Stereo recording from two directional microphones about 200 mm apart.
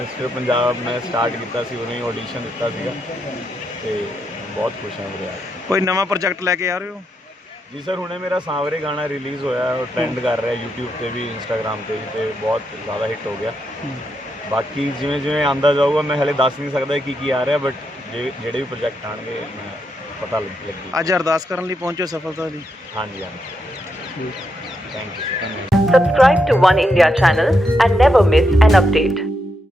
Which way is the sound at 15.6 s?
25° right (ahead or behind).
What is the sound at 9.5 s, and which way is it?
A man's voice, 10° right (ahead or behind).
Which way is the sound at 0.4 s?
25° right (ahead or behind).